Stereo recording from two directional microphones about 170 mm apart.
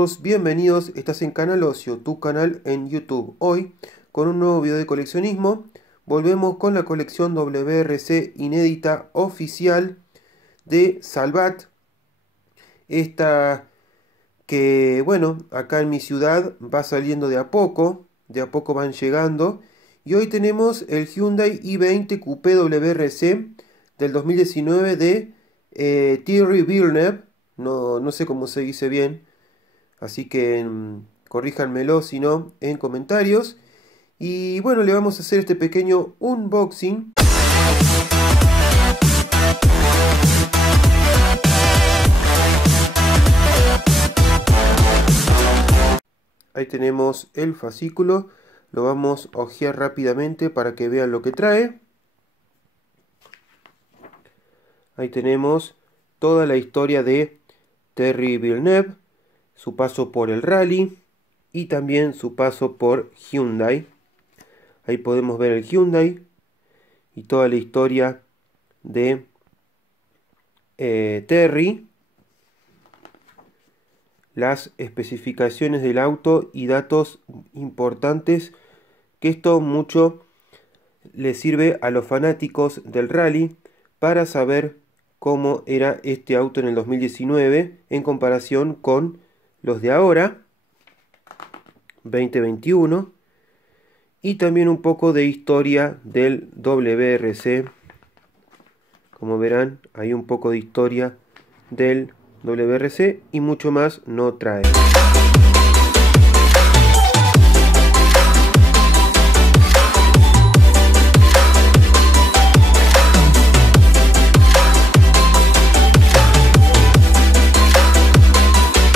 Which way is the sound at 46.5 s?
15° left (ahead or behind).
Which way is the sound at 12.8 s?
20° left (ahead or behind).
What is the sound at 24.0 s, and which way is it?
Speech, 20° left (ahead or behind).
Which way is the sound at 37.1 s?
Centre (ahead or behind).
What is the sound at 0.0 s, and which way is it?
Speech, 20° left (ahead or behind).